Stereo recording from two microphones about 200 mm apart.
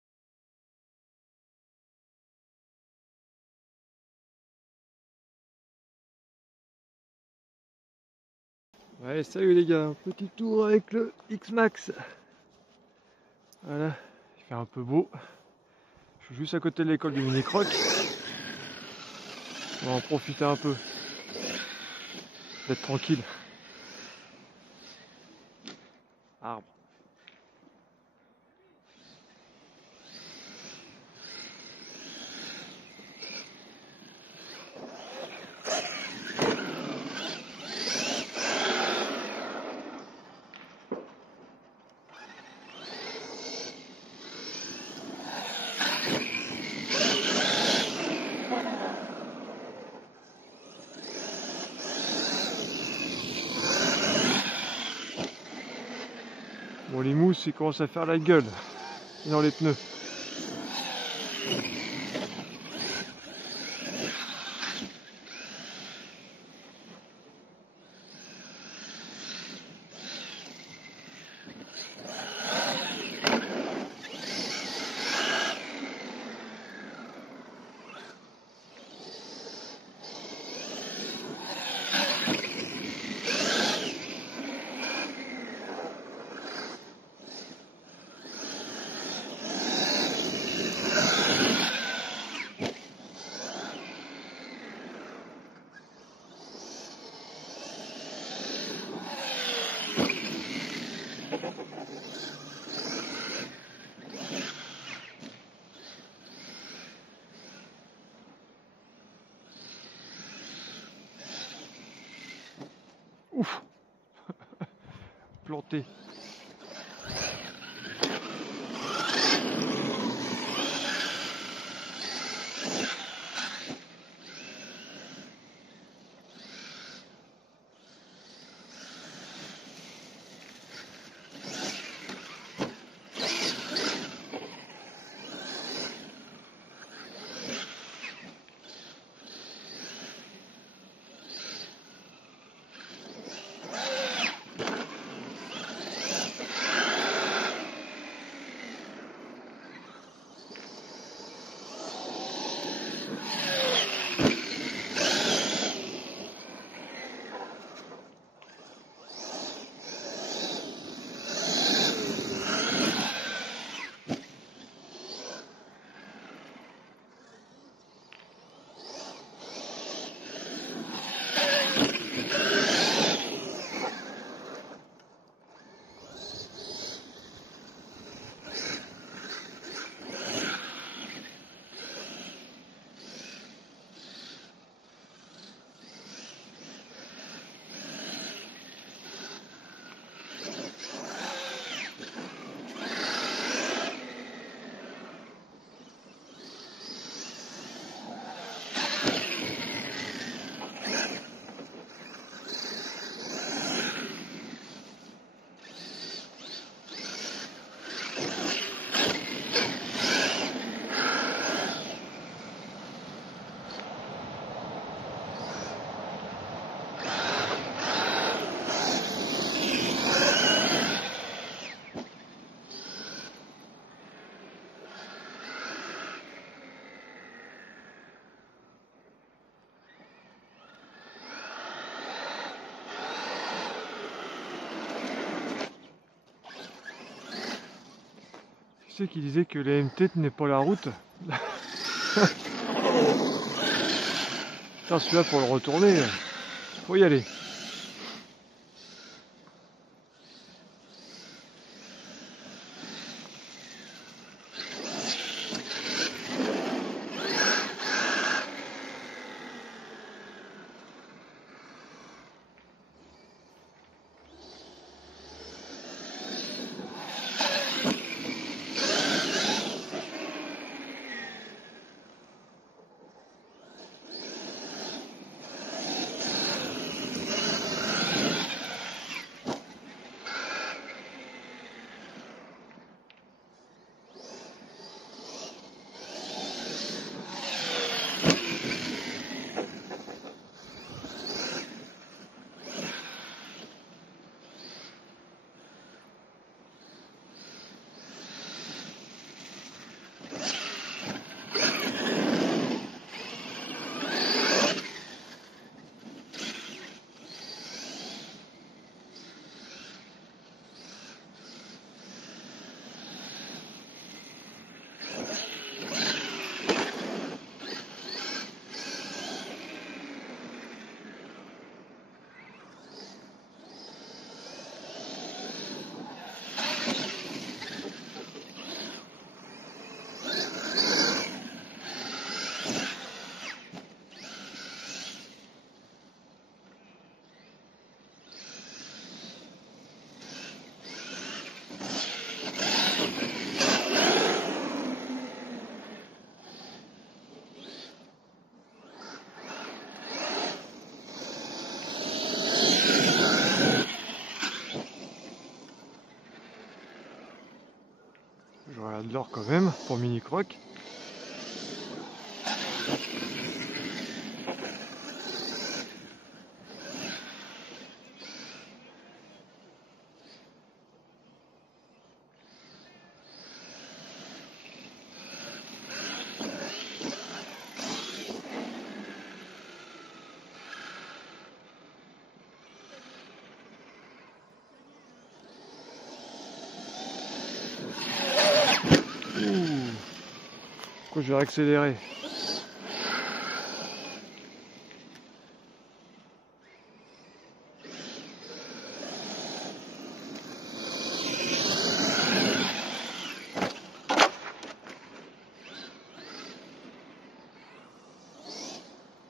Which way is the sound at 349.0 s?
5° right (ahead or behind).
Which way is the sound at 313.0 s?
5° right (ahead or behind).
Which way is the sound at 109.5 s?
10° right (ahead or behind).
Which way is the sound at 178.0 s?
15° right (ahead or behind).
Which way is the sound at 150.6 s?
Centre (ahead or behind).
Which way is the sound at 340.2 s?
Centre (ahead or behind).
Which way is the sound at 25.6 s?
5° right (ahead or behind).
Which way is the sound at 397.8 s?
5° right (ahead or behind).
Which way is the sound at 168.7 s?
Centre (ahead or behind).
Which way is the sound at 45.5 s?
10° left (ahead or behind).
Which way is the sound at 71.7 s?
10° right (ahead or behind).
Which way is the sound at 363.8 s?
Centre (ahead or behind).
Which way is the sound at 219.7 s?
35° right (ahead or behind).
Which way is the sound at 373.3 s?
5° right (ahead or behind).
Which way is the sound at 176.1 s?
15° right (ahead or behind).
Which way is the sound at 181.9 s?
10° right (ahead or behind).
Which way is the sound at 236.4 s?
Centre (ahead or behind).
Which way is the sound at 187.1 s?
5° right (ahead or behind).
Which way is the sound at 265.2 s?
5° left (ahead or behind).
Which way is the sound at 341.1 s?
5° left (ahead or behind).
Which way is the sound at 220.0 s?
15° right (ahead or behind).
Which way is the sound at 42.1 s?
Centre (ahead or behind).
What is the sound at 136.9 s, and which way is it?
Vehicle, 10° right (ahead or behind).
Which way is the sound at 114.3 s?
5° right (ahead or behind).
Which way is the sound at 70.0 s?
5° right (ahead or behind).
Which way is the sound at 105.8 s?
5° right (ahead or behind).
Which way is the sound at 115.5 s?
5° right (ahead or behind).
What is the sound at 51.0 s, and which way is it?
Vacuum cleaner, 10° right (ahead or behind).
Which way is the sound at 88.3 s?
10° right (ahead or behind).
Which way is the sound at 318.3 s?
5° left (ahead or behind).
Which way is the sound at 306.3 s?
Centre (ahead or behind).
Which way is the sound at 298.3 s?
5° right (ahead or behind).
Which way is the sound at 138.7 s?
5° right (ahead or behind).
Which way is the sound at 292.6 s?
10° right (ahead or behind).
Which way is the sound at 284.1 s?
Centre (ahead or behind).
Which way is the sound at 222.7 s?
5° right (ahead or behind).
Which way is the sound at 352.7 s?
40° right (ahead or behind).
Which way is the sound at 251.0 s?
Centre (ahead or behind).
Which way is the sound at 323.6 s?
Centre (ahead or behind).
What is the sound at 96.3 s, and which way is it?
Vehicle, centre (ahead or behind).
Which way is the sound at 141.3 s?
5° right (ahead or behind).